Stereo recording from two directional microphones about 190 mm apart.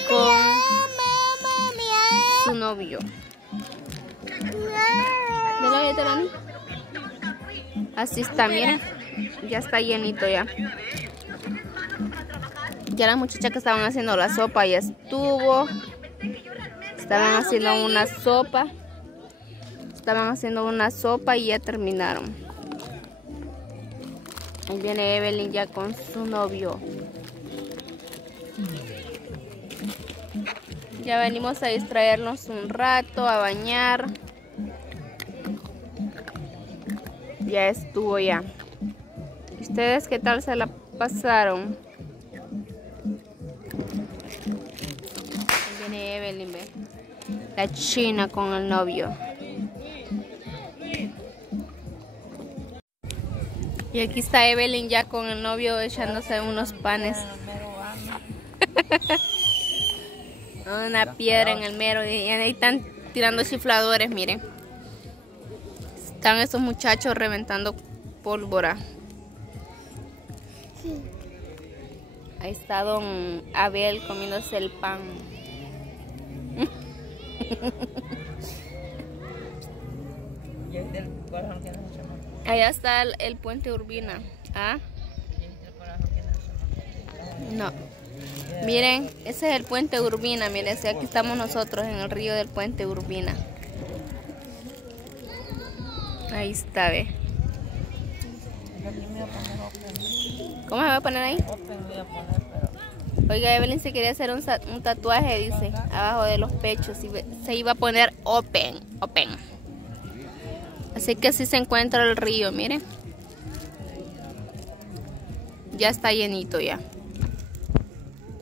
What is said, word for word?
con su novio. ¿De la galleta, Dani? Así está, miren. Ya está llenito ya. Ya la muchacha que estaban haciendo la sopa ya estuvo. Estaban haciendo una sopa. Estaban haciendo una sopa y ya terminaron. Ahí viene Evelyn ya con su novio. Ya venimos a distraernos un rato, a bañar. Ya estuvo ya. ¿Ustedes qué tal se la pasaron? Ahí viene Evelyn, ve. La china con el novio. Y aquí está Evelyn ya con el novio echándose unos panes. Una piedra en el mero. Y ahí están tirando chifladores, miren. Están estos muchachos reventando pólvora. Ahí está don Abel comiéndose el pan. Allá está el, el puente Urbina. ¿Ah? No. Miren, ese es el puente Urbina. Miren, aquí estamos nosotros en el río del puente Urbina. Ahí está, ve. ¿Cómo se va a poner ahí? Oiga, Evelyn se quería hacer un, un tatuaje, dice, abajo de los pechos. Y se iba a poner open, open. Así que así se encuentra el río, miren. Ya está llenito ya.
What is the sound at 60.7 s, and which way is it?
Speech, 15° left (ahead or behind).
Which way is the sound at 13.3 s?
5° left (ahead or behind).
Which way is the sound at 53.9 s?
5° left (ahead or behind).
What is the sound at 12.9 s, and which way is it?
A woman's voice, 20° left (ahead or behind).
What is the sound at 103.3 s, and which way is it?
A woman's voice, 10° right (ahead or behind).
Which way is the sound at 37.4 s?
10° left (ahead or behind).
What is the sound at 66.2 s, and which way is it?
A woman's voice, centre (ahead or behind).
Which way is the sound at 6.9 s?
15° left (ahead or behind).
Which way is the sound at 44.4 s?
35° right (ahead or behind).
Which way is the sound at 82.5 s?
5° right (ahead or behind).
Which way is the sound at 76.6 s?
10° right (ahead or behind).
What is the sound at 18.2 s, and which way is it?
A woman's voice, 30° left (ahead or behind).